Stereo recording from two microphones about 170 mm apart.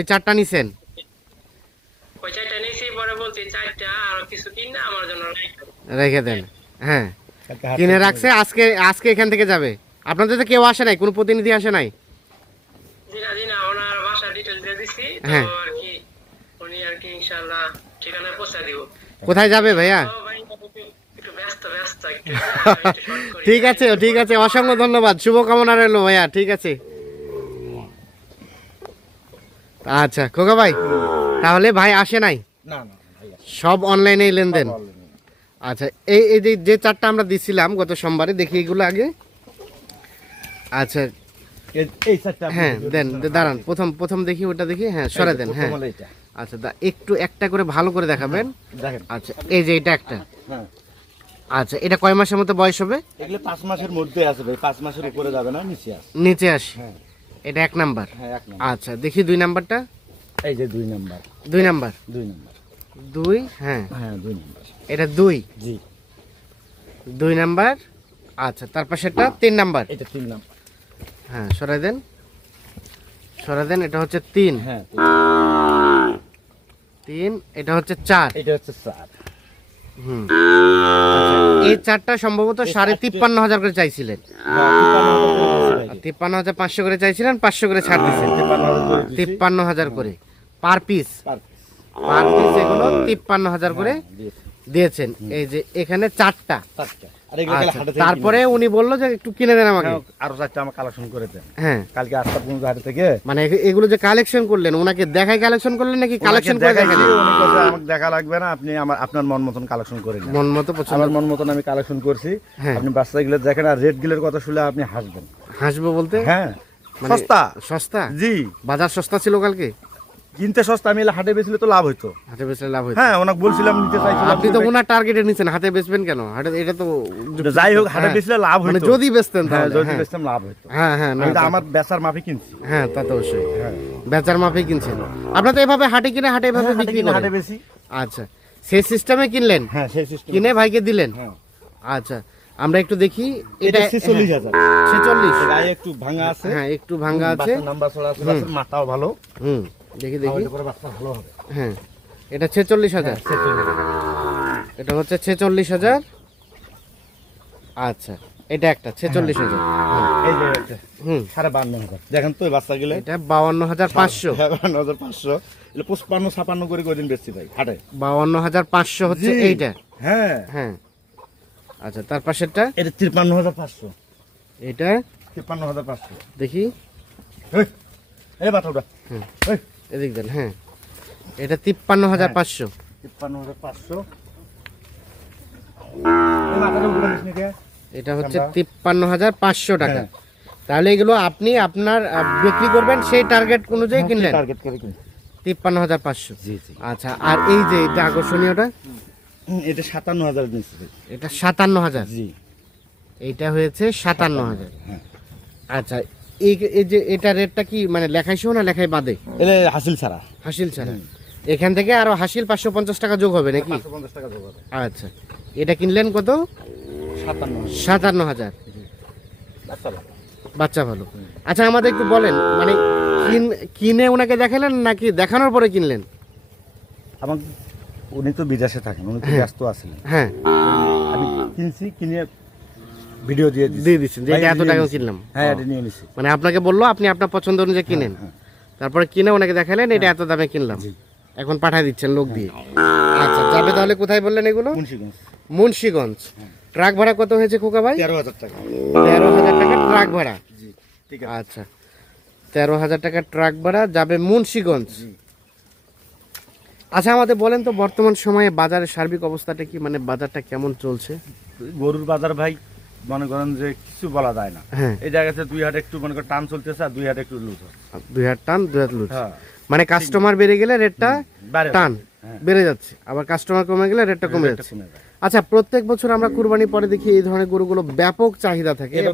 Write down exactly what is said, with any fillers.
চারটা নিছেন ওই চারটা নিছি পরে বলছি চারটা আর কিছু কিন না আমার জন্য রেখে দেন হ্যাঁ কিনে রাখছে আজকে আজকে এখান থেকে যাবে আপনাদের তো কেউ আসে নাই কোনো প্রতিনিধি আসে নাই জি না জি না ওনার বাসা ডিটেইলস দিয়ে দিছি তো আর কি উনি আর কি ইনশাআল্লাহ ঠিকানা পৌঁছে দিব কোথায় যাবে ভাইয়া একটু ব্যস্ত ব্যস্ত ঠিক আছে ঠিক আছে অসংখ্য ধন্যবাদ শুভকামনা রইল ভাইয়া ঠিক আছে আচ্ছা খোকা ভাই তাহলে ভাই আসে নাই না না সব অনলাইনে লেনদেন আচ্ছা এই এই যে চারটা আমরা দিছিলাম গত সোমবারে দেখি এগুলো আগে আচ্ছা এই চারটা হ্যাঁ দেন দাঁড়ান প্রথম প্রথম দেখি ওটা দেখি হ্যাঁ সরে দেন হ্যাঁ আচ্ছা একটু একটা করে ভালো করে দেখাবেন আচ্ছা এই যে এটা একটা হ্যাঁ আচ্ছা এটা কয় মাসের মতো বয়স হবে এগুলো পাঁচ মাসের মধ্যে আছে ভাই পাঁচ মাসের উপরে যাবে না নিচে আসে নিচে আসে হ্যাঁ এটা এক নাম্বার হ্যাঁ এক নাম্বার আচ্ছা দেখি দুই নাম্বারটা এই যে দুই নাম্বার দুই নাম্বার দুই নাম্বার দুই হ্যাঁ হ্যাঁ দুই নাম্বার এটা দুই জি দুই নাম্বার আচ্ছা তার পাশেরটা তিন নাম্বার এটা তিন নাম্বার হ্যাঁ সরাই দেন সরাই দেন এটা হচ্ছে তিন হ্যাঁ তিন এটা হচ্ছে চার এটা হচ্ছে চার হুম আচ্ছা এই চারটা সম্ভবত সাড়ে তিপ্পান্ন হাজার করে চাইছিলেন তিপ্পান্ন হাজার পাঁচশো করে চাইছিলেন পাঁচশো করে ছাড় দিয়েছেন তিপ্পান্ন হাজার করে পার পিস পার পিস এগুলো তিপ্পান্ন হাজার করে দিয়েছেন এই যে এখানে চারটা তারপরে উনি বললো যে একটু কিনে দেন আমাকে আরো চারটা আমার কালেকশন করে দেন হ্যাঁ কালকে আটটা পর্যন্ত হাট থেকে মানে এগুলো যে কালেকশন করলেন ওনাকে দেখাই কালেকশন করলেন নাকি কালেকশন করে দেখালেন উনি বলছে আমাকে দেখা লাগবে না আপনি আমার আপনার মন মতন কালেকশন করে নিন মন মতো পছন্দ আমার মন মতন আমি কালেকশন করছি আপনি বাচ্চাগুলো দেখেন আর রেট গুলোর কথা শুনলে আপনি হাসবেন হাসবো বলতে হ্যাঁ সস্তা সস্তা জি বাজার সস্তা ছিল কালকে কিনতে সস্তা আমি হাটে বেচলে তো লাভ হইতো হাটে বেচলে লাভ হইতো হ্যাঁ ওনাকে বলছিলাম নিতে চাইছিলাম আপনি তো ওনার টার্গেটে নিছেন হাটে বেচবেন কেন হাটে এটা তো যাই হোক হাটে বেচলে লাভ হইতো মানে যদি বেচতেন তাহলে যদি বেচতাম লাভ হইতো হ্যাঁ হ্যাঁ আমি তো আমার বেচার মাফি কিনছি হ্যাঁ তা তো অবশ্যই হ্যাঁ বেচার মাফি কিনছেন আপনারা তো এইভাবে হাটে কিনে হাটে এইভাবে বিক্রি করেন হাটে বেশি আচ্ছা সেই সিস্টেমে কিনলেন হ্যাঁ সেই সিস্টেমে কিনে ভাইকে দিলেন হ্যাঁ আচ্ছা আমরা একটু দেখি এটা ছেচল্লিশ হাজার ছেচল্লিশ গায়ে একটু ভাঙা আছে হ্যাঁ একটু ভাঙা আছে নাম্বার ছড়া আছে মাথাও ভালো হুম দেখি দেখি ভালো হবে হ্যাঁ এটা ছেচল্লিশ হাজার এটা হচ্ছে ছেচল্লিশ হাজার আচ্ছা এটা একটা ছেচল্লিশ হাজার এই যে একটা হুম সাড়ে বান্ন হাজার দেখেন তো এই বাচ্চাগুলো এটা বাউন্ন হাজার পাঁচশো বাউন্ন হাজার পাঁচশো এটা পঁচপান্ন ছাপান্ন করে করে দিন বেশি ভাই হাটে বাউন্ন হাজার পাঁচশো হচ্ছে এইটা হ্যাঁ হ্যাঁ আচ্ছা তার পাশেরটা এটা তিপ্পান্ন হাজার পাঁচশো এটা তিপ্পান্ন হাজার পাঁচশো দেখি এই বাটাটা হ্যাঁ এদিক দেন হ্যাঁ এটা তিপ্পান্ন হাজার পাঁচশো তিপ্পান্ন হাজার পাঁচশো এটা হচ্ছে তিপ্পান্ন হাজার পাঁচশো টাকা তাহলে এগুলো আপনি আপনার বিক্রি করবেন সেই টার্গেট অনুযায়ী কিনলেন টার্গেট করে কিনলেন তিপ্পান্ন হাজার পাঁচশো জি জি আচ্ছা আর এই যে এটা আকর্ষণীয়টা এটা সাতান্ন হাজার নিচ্ছে এটা সাতান্ন হাজার জি এইটা হয়েছে সাতান্ন হাজার হ্যাঁ আচ্ছা এই যে এটা রেটটা কি মানে লেখাই সহ না লেখাই বাদে এটা হাসিল ছাড়া হাসিল ছাড়া এখান থেকে আরো হাসিল পাঁচশো পঞ্চাশ টাকা যোগ হবে নাকি পাঁচশো পঞ্চাশ টাকা যোগ হবে আচ্ছা এটা কিনলেন কত সাতান্ন সাতান্ন হাজার বাচ্চা ভালো বাচ্চা ভালো আচ্ছা আমাদের একটু বলেন মানে কিনে ওনাকে দেখালেন নাকি দেখানোর পরে কিনলেন আমাকে উনি তো বিদেশে থাকেন উনি তো ব্যস্ত আছেন হ্যাঁ আমি কিনছি কিনে ভিডিও দিয়ে দিয়ে দিচ্ছেন যে এত টাকা কিনলাম হ্যাঁ এটা নিয়ে নিছি মানে আপনাকে বললো আপনি আপনার পছন্দ অনুযায়ী কিনেন তারপরে কিনে ওনাকে দেখালেন এটা এত দামে কিনলাম এখন পাঠিয়ে দিচ্ছেন লোক দিয়ে আচ্ছা যাবে তাহলে কোথায় বললেন এগুলো মুন্সিগঞ্জ মুন্সিগঞ্জ ট্রাক ভাড়া কত হয়েছে খোকা ভাই তেরো হাজার টাকা তেরো হাজার টাকা ট্রাক ভাড়া জি ঠিক আছে আচ্ছা তেরো হাজার টাকা ট্রাক ভাড়া যাবে মুন্সিগঞ্জ আচ্ছা আমাদের বলেন তো বর্তমান সময়ে বাজারের সার্বিক অবস্থাটা কি মানে বাজারটা কেমন চলছে গরুর বাজার ভাই মনে করেন যে কিছু বলা যায় না এই জায়গাতে দুই হাট একটু মনে করেন টান চলতেছে আর দুই হাট একটু লুজ দুই হাট টান দুই হাট লুজ মানে কাস্টমার বেড়ে গেলে রেটটা টান বেড়ে যাচ্ছে আবার কাস্টমার কমে গেলে রেটটা কমে যাচ্ছে আচ্ছা প্রত্যেক বছর আমরা কুরবানি পরে দেখি এই ধরনের গরুগুলো ব্যাপক চাহিদা থাকে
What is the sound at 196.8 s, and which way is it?
Speech, centre (ahead or behind).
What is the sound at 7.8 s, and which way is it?
Speech, centre (ahead or behind).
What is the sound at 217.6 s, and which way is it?
Cattle, centre (ahead or behind).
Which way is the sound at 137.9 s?
5° left (ahead or behind).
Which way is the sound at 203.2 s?
5° left (ahead or behind).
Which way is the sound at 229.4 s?
25° left (ahead or behind).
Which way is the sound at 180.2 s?
Centre (ahead or behind).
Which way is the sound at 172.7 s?
80° left.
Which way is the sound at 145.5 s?
40° right (ahead or behind).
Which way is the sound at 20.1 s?
15° left (ahead or behind).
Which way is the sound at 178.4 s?
20° left (ahead or behind).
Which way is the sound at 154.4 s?
5° right (ahead or behind).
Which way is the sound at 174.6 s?
5° left (ahead or behind).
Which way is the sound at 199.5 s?
50° left (ahead or behind).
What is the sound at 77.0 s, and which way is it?
Livestock, centre (ahead or behind).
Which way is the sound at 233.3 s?
10° left (ahead or behind).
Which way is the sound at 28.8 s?
5° left (ahead or behind).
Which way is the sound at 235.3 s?
10° left (ahead or behind).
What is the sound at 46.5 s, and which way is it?
Speech, centre (ahead or behind).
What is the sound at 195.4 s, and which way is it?
Moo, centre (ahead or behind).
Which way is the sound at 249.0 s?
10° left (ahead or behind).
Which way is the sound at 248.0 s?
65° left (ahead or behind).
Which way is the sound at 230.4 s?
25° right (ahead or behind).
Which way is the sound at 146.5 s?
Centre (ahead or behind).